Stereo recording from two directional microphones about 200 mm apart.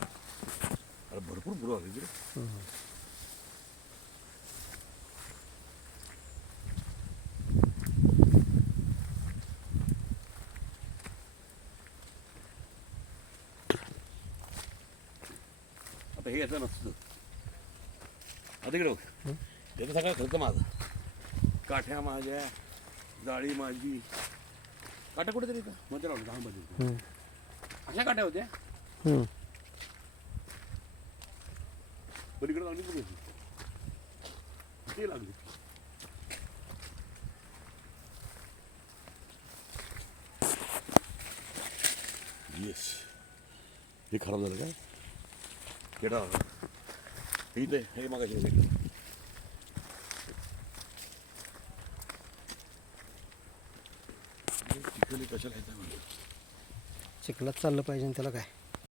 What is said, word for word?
भरपूर गुरु आले इकडे. आता हे याचं नसतं. आता इकडे बघ, त्याचा सगळा खर्च माझा. काठ्या माझ्या, जाळी माझी. काठ्या कुठे तरी का मध्ये लावलं दहा मध्ये अशा काठ्या होत्या. पलीकडे लागली कुठे ते लागली. येस, हे खराब झालं काय? केडा इथे हे मागाशी चिखली कशाला येतं? चिखलात चाललं पाहिजे त्याला काय.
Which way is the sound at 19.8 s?
35° right (ahead or behind).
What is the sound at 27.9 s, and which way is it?
Speech, 15° right (ahead or behind).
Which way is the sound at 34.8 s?
20° right (ahead or behind).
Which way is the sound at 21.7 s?
10° right (ahead or behind).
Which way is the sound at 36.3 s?
50° right (ahead or behind).